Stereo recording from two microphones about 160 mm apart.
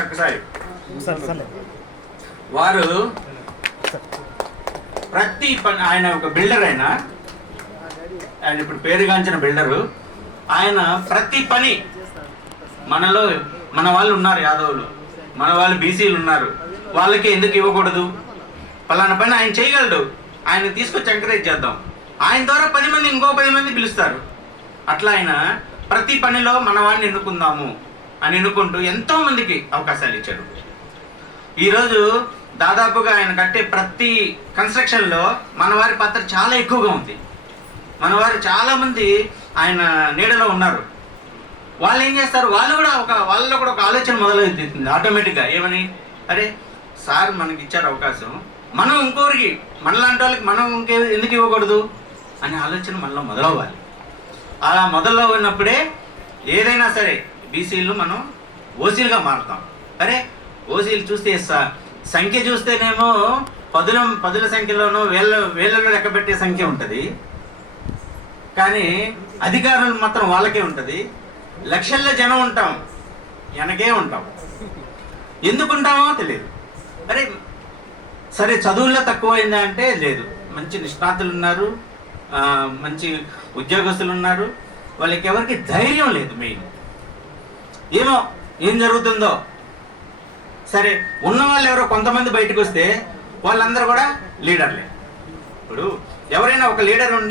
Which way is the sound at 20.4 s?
25° right (ahead or behind).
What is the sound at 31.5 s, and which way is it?
A man's voice, 25° right (ahead or behind).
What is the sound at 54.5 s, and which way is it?
A man's voice, 25° right (ahead or behind).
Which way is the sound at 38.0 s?
25° right (ahead or behind).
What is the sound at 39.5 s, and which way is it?
A man's voice, 25° right (ahead or behind).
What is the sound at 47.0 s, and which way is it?
A man's voice, 25° right (ahead or behind).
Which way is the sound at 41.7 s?
25° right (ahead or behind).